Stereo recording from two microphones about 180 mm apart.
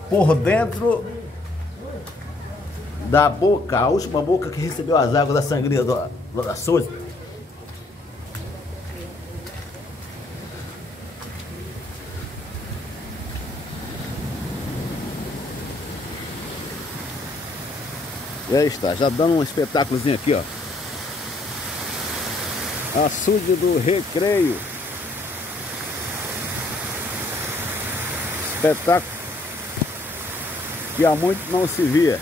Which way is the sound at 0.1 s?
5° left (ahead or behind).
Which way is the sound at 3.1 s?
15° left (ahead or behind).